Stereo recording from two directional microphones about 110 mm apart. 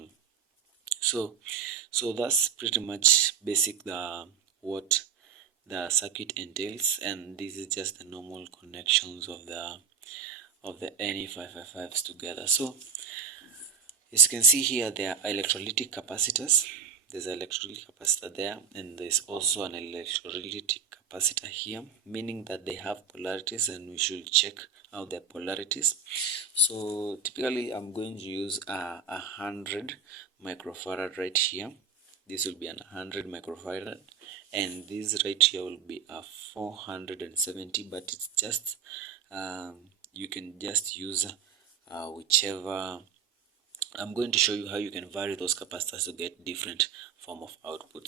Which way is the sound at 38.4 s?
10° left (ahead or behind).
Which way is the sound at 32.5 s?
15° left (ahead or behind).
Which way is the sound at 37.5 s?
25° left (ahead or behind).